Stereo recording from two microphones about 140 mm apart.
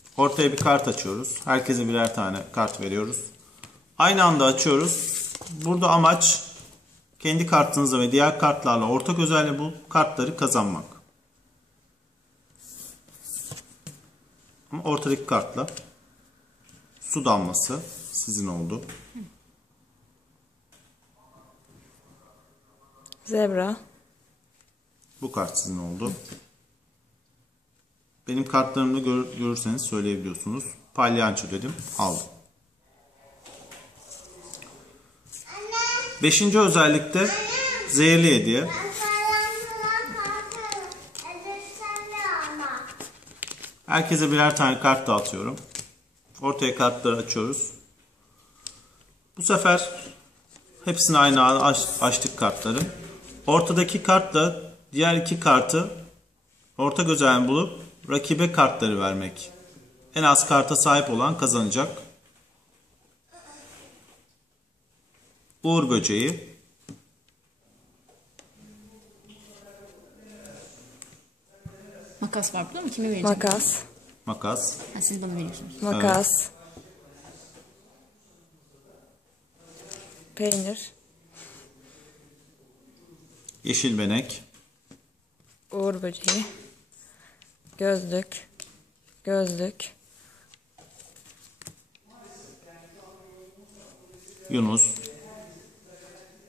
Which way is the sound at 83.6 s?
Centre (ahead or behind).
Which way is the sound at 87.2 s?
10° left (ahead or behind).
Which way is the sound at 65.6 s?
5° right (ahead or behind).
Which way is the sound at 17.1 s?
5° right (ahead or behind).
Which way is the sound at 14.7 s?
5° right (ahead or behind).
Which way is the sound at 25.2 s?
15° right (ahead or behind).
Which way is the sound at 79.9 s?
15° left (ahead or behind).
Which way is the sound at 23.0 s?
15° left (ahead or behind).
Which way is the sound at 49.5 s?
5° right (ahead or behind).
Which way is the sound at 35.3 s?
20° left (ahead or behind).